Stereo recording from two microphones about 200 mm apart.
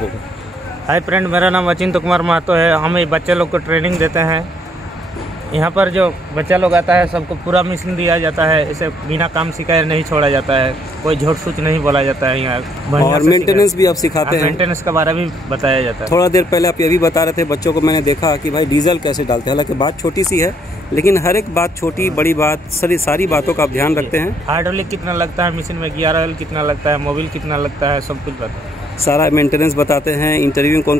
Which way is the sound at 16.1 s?
15° left (ahead or behind).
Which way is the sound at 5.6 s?
5° right (ahead or behind).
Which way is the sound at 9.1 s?
30° right (ahead or behind).